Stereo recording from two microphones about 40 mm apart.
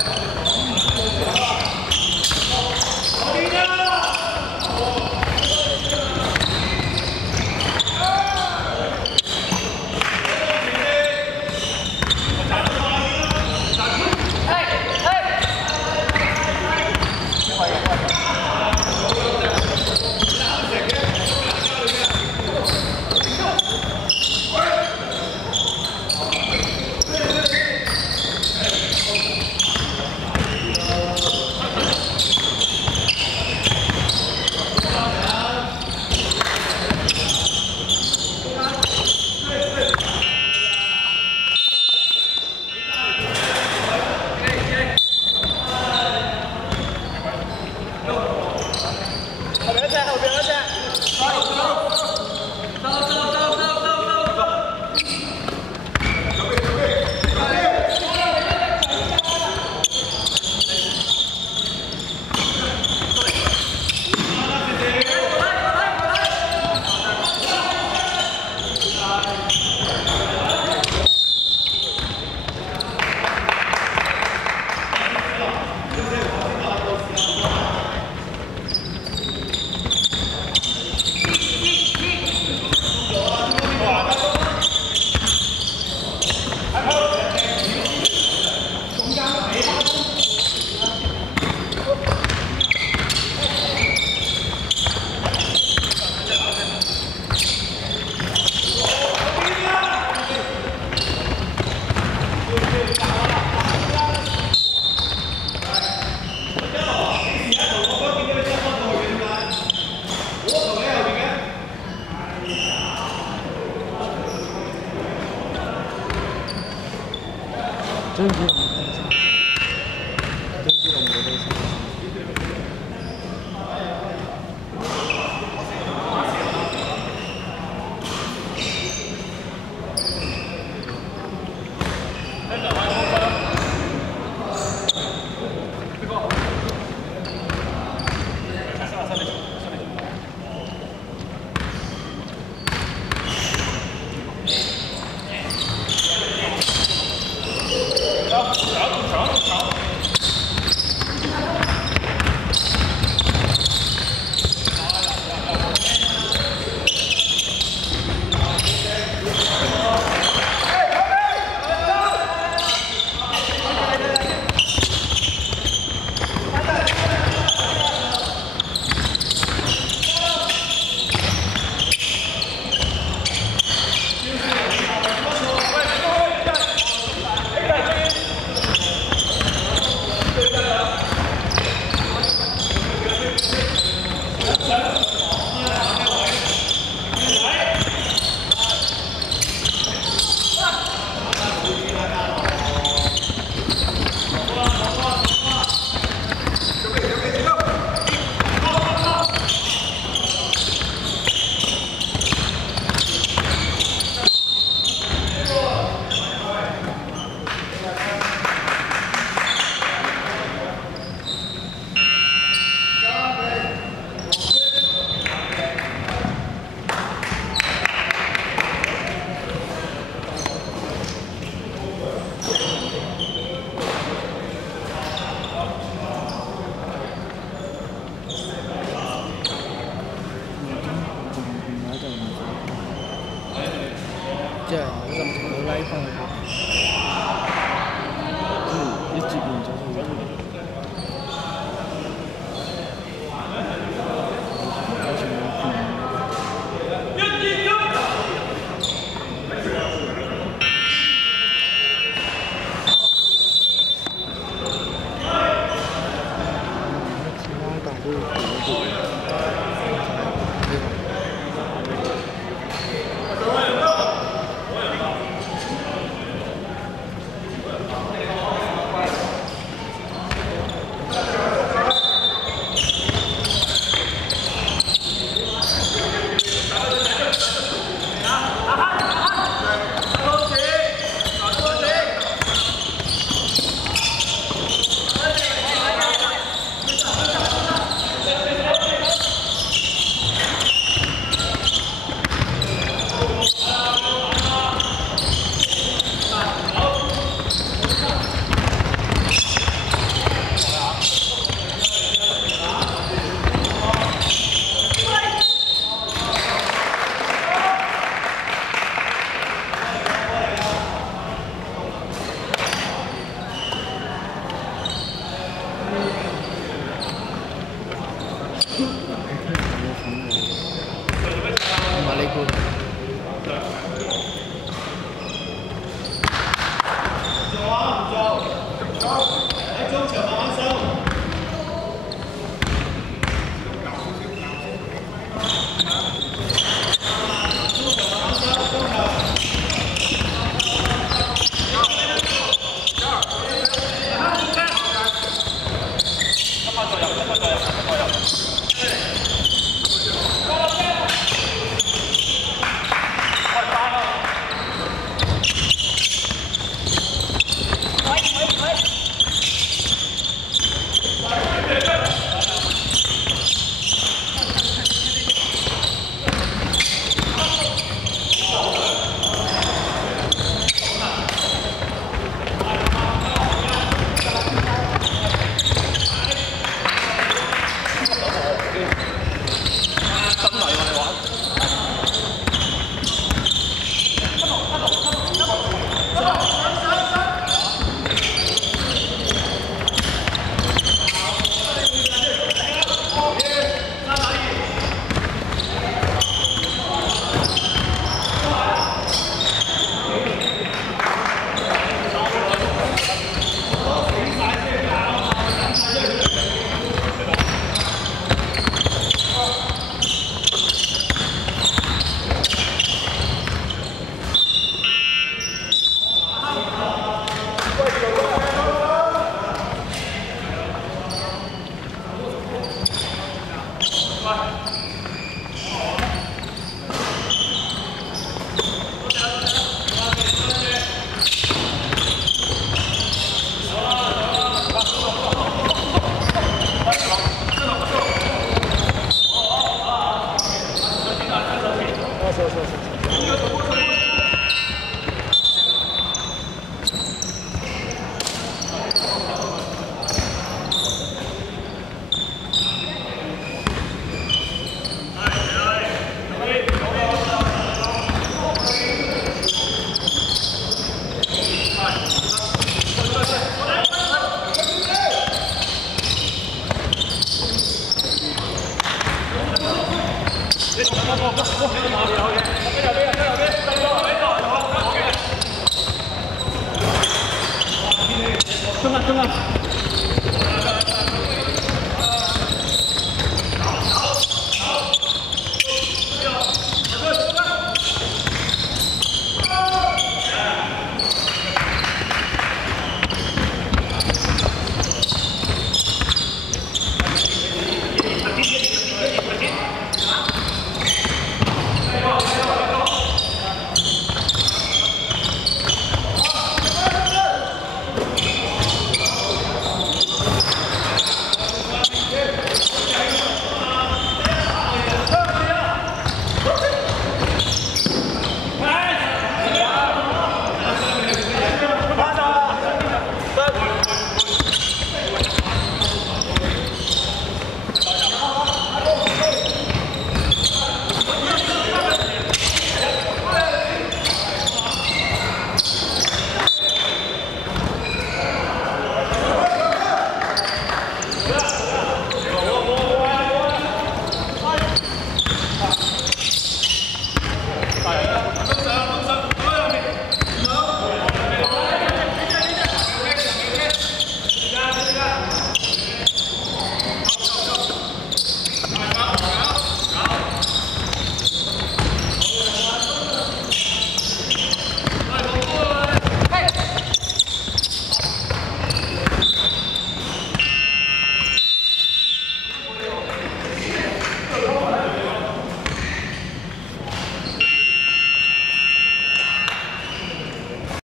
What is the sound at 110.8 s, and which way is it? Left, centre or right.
Basketball bounce, centre.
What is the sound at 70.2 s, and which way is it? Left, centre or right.
Basketball bounce, centre.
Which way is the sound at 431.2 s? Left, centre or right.
Centre.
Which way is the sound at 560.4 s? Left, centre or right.
Centre.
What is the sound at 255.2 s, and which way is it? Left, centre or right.
Basketball bounce, centre.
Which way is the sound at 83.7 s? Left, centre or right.
Right.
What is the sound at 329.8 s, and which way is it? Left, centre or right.
Basketball bounce, centre.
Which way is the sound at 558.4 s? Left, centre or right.
Centre.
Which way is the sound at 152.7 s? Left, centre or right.
Centre.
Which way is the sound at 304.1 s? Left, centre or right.
Centre.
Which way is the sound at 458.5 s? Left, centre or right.
Centre.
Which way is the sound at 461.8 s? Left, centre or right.
Centre.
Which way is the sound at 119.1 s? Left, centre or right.
Right.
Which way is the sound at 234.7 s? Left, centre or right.
Centre.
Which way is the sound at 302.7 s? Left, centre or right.
Centre.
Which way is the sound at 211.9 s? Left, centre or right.
Right.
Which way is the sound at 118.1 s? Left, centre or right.
Centre.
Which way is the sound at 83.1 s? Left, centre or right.
Centre.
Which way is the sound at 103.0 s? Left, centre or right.
Centre.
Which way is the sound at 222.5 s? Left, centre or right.
Centre.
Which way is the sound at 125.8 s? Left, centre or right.
Centre.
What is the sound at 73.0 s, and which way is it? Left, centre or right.
Applause, right.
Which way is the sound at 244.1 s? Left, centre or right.
Centre.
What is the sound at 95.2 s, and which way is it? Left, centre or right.
Basketball bounce, centre.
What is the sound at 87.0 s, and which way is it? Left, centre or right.
Basketball bounce, centre.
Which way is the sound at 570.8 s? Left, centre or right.
Centre.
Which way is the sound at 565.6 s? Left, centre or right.
Centre.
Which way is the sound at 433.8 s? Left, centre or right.
Centre.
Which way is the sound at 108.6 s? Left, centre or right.
Centre.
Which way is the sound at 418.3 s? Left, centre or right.
Centre.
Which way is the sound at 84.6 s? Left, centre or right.
Centre.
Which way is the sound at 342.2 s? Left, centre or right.
Centre.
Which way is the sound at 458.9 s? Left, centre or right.
Centre.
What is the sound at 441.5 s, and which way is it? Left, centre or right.
Basketball bounce, centre.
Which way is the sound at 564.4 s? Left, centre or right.
Centre.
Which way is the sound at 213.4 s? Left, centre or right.
Centre.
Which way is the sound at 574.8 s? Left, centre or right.
Centre.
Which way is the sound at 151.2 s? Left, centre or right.
Centre.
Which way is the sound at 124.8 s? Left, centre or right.
Centre.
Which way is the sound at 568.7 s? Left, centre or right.
Centre.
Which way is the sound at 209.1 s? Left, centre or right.
Centre.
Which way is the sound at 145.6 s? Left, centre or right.
Centre.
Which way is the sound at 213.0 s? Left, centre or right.
Centre.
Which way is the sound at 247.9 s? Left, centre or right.
Centre.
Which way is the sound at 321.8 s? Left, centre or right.
Centre.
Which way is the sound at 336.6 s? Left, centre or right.
Centre.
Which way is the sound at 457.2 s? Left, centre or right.
Centre.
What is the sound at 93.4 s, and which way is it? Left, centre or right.
Basketball bounce, centre.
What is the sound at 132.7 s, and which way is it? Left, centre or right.
Basketball bounce, centre.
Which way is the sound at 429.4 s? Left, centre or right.
Centre.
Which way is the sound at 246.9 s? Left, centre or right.
Centre.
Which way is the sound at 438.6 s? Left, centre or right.
Right.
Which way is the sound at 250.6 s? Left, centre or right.
Centre.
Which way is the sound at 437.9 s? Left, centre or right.
Centre.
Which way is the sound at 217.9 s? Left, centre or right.
Centre.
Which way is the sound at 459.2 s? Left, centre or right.
Centre.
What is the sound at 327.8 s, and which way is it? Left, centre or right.
Basketball bounce, centre.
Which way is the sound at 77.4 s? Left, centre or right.
Centre.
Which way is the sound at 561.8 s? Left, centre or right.
Centre.